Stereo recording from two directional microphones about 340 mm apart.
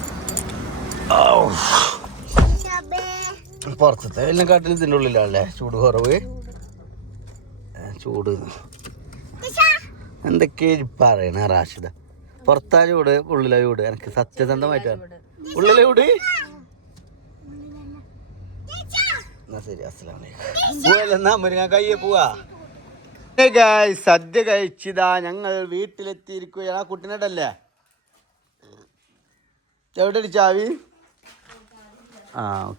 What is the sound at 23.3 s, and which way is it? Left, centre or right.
Speech, centre.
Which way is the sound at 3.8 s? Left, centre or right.
Right.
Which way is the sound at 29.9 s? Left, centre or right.
Centre.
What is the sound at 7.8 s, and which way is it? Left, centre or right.
Speech, right.